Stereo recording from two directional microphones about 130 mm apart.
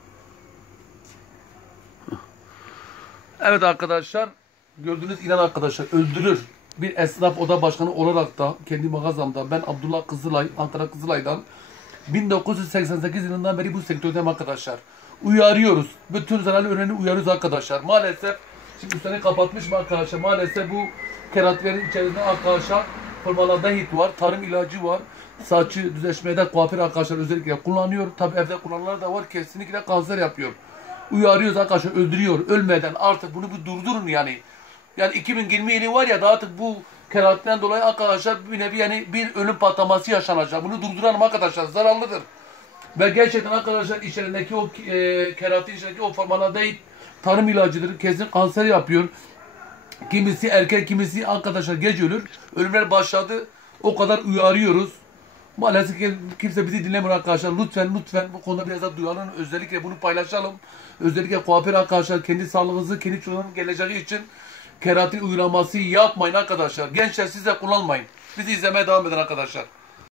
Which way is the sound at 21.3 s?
20° right (ahead or behind).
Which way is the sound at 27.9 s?
15° right (ahead or behind).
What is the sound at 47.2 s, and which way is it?
Speech, 25° right (ahead or behind).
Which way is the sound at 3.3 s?
5° left (ahead or behind).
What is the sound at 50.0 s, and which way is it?
Speech, 25° right (ahead or behind).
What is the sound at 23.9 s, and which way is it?
Speech, 20° right (ahead or behind).